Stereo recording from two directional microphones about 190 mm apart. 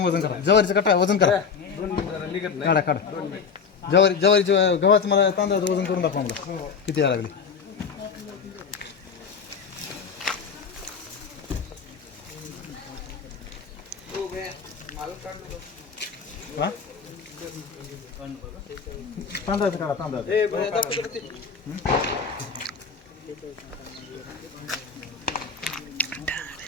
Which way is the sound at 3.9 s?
70° left (ahead or behind).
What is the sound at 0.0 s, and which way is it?
Speech, 65° left (ahead or behind).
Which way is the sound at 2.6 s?
50° left (ahead or behind).